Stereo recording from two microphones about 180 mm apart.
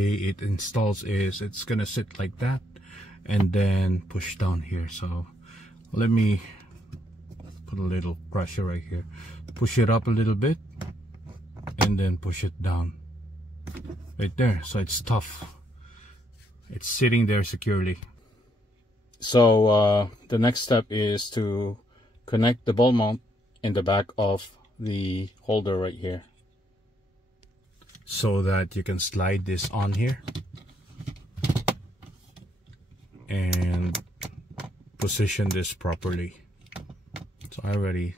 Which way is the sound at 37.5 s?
45° left (ahead or behind).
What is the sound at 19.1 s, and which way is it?
Speech, 25° left (ahead or behind).